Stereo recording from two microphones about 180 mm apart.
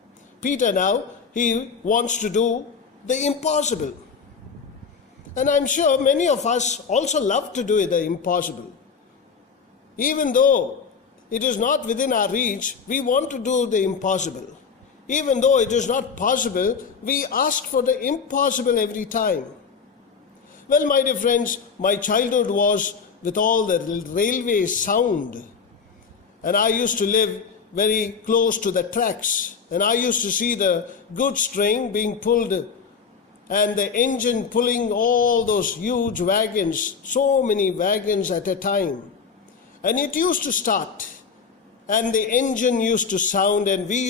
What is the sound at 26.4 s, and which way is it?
A man's voice, 50° left (ahead or behind).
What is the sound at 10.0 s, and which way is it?
A man's voice, 50° left (ahead or behind).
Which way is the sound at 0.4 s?
45° left (ahead or behind).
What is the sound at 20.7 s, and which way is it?
A man's voice, 50° left (ahead or behind).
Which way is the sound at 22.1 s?
50° left (ahead or behind).